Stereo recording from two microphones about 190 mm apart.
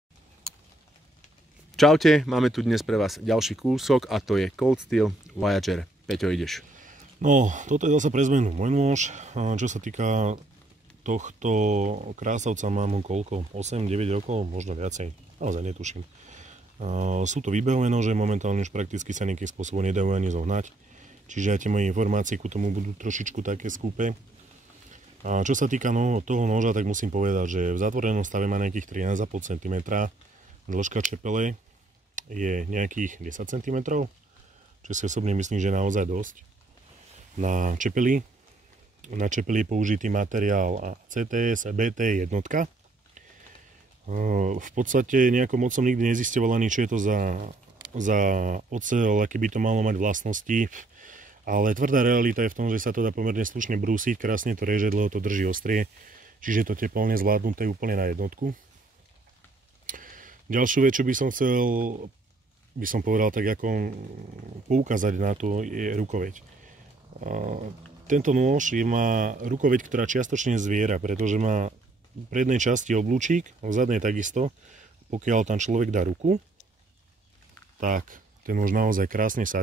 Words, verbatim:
Čaute, máme tu dnes pre vás ďalší kúsok a to je Cold Steel Voyager. Peťo, ideš. No, toto je zase pre zmenu môj nôž. Čo sa týka tohto krásavca, mám mu koľko? osem deväť rokov, možno viacej. Naozaj netuším. Sú to výbehové nože, momentálne už prakticky sa nejakým spôsobom nedajú ani zohnať. Čiže aj tie moje informácie ku tomu budú trošičku také skúpe. A čo sa týka no, toho noža, tak musím povedať, že v zatvorenom stave má nejakých trinásť celá päť centimetra. Dĺžka čepele je nejakých desať centimetrov, čo si osobne myslím, že je naozaj dosť. Na čepeli, na čepeli je použitý materiál A C T S B T jednotka. V podstate nejako moc som nikdy nezisťoval ani, čo je to za, za oceľ, aké by to malo mať vlastnosti. Ale tvrdá realita je v tom, že sa to dá pomerne slušne brúsiť, krásne to reže, dlho to drží ostrie, čiže to teplne zvládnuté úplne na jednotku. Ďalšiu vec, čo by som chcel, by som povedal tak ako poukázať na to, je rukoveď. Tento nôž má rukoveď, ktorá čiastočne zviera, pretože má v prednej časti oblúčik, v zadnej takisto. Pokiaľ tam človek dá ruku, tak ten nôž naozaj krásne sadí.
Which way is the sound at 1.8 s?
Centre (ahead or behind).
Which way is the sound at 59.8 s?
45° right (ahead or behind).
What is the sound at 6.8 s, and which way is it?
Speech, 40° right (ahead or behind).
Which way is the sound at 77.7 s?
45° right (ahead or behind).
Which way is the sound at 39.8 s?
40° right (ahead or behind).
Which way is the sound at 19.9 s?
40° right (ahead or behind).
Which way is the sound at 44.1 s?
45° right (ahead or behind).